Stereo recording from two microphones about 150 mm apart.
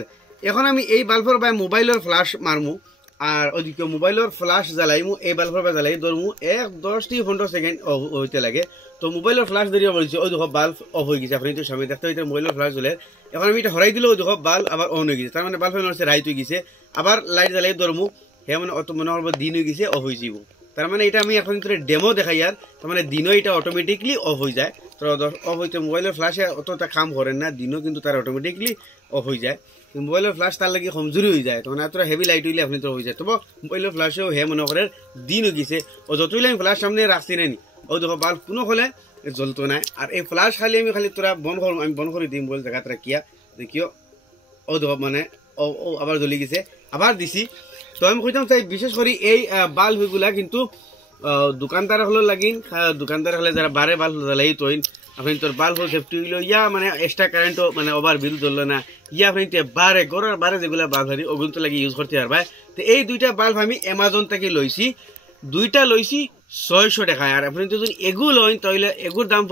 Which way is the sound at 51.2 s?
15° left (ahead or behind).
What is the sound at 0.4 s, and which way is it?
A man's voice, 10° left (ahead or behind).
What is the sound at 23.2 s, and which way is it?
A man's voice, 15° left (ahead or behind).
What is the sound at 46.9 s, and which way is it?
Speech, 20° left (ahead or behind).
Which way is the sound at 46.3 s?
10° left (ahead or behind).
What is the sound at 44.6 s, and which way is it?
Speech, 15° left (ahead or behind).